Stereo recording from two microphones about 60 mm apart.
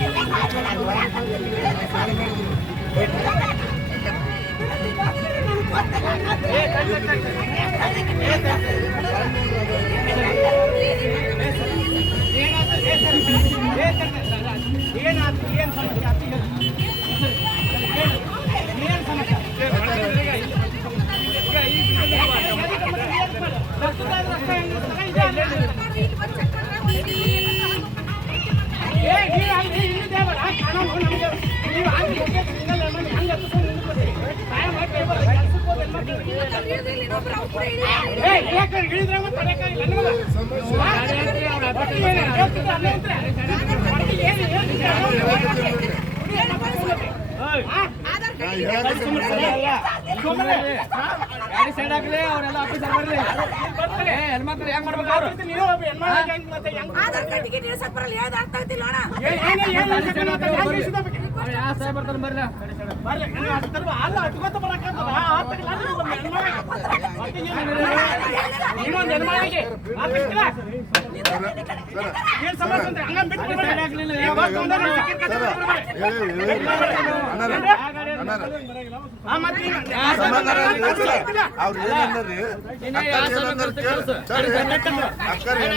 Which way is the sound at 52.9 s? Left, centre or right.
Centre.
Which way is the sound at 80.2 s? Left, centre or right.
Centre.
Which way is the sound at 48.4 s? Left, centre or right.
Left.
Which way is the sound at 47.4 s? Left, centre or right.
Centre.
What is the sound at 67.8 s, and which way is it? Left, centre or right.
Chatter, left.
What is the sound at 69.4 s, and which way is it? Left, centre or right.
Speech, centre.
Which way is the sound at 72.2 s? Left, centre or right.
Centre.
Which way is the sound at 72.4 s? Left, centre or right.
Centre.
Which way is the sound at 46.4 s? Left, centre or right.
Left.